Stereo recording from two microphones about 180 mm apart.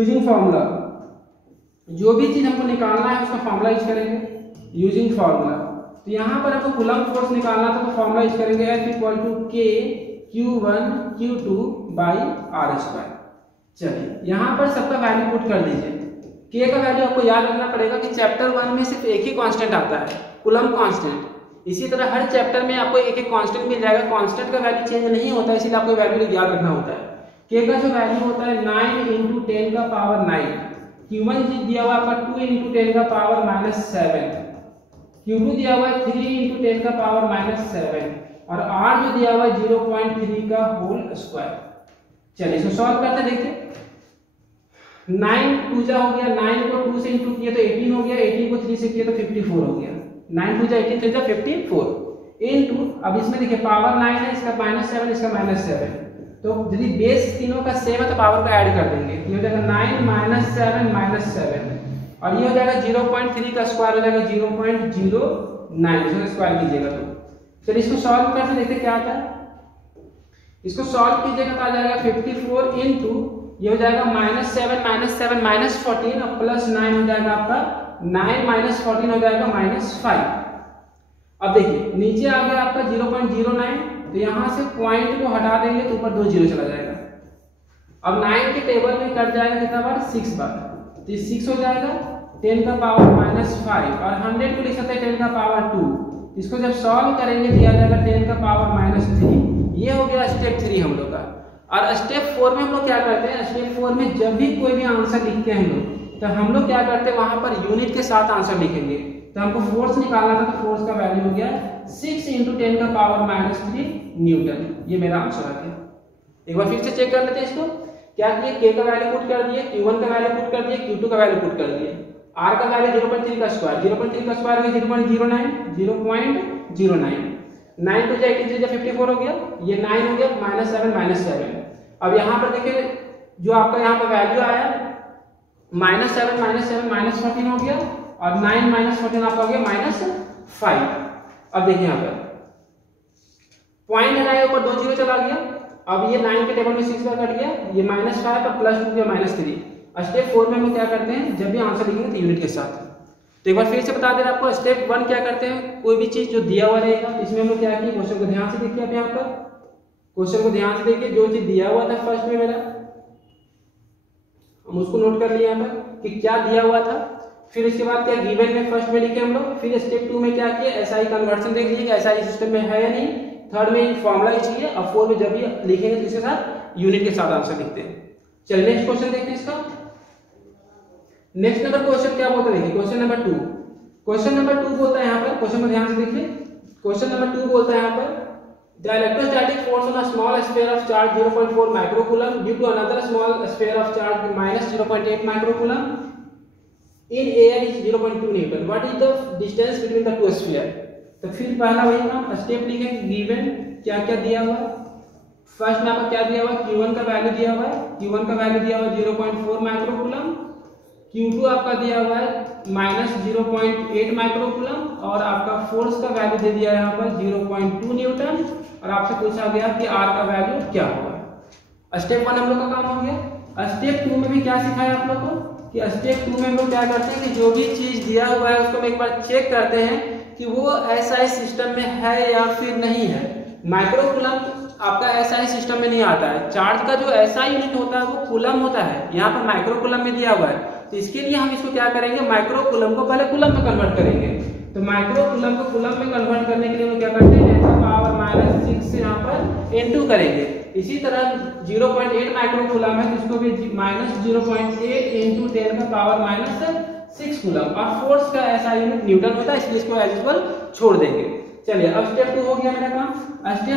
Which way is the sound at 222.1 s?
20° left (ahead or behind).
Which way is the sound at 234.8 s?
20° left (ahead or behind).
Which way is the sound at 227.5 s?
20° left (ahead or behind).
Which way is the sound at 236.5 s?
5° left (ahead or behind).